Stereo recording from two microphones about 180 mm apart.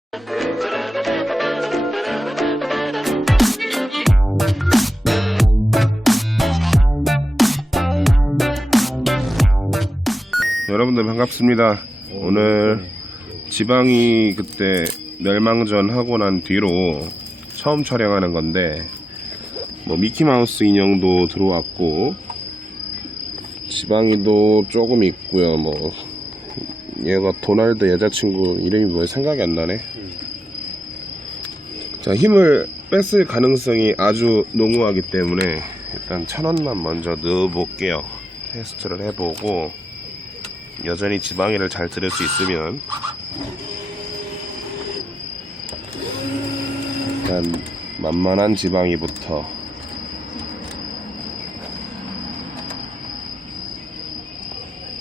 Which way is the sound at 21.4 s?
20° right (ahead or behind).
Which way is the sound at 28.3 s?
35° right (ahead or behind).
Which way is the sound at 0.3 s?
Centre (ahead or behind).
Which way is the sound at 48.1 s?
30° right (ahead or behind).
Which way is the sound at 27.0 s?
5° right (ahead or behind).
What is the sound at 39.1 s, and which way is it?
Speech, 10° left (ahead or behind).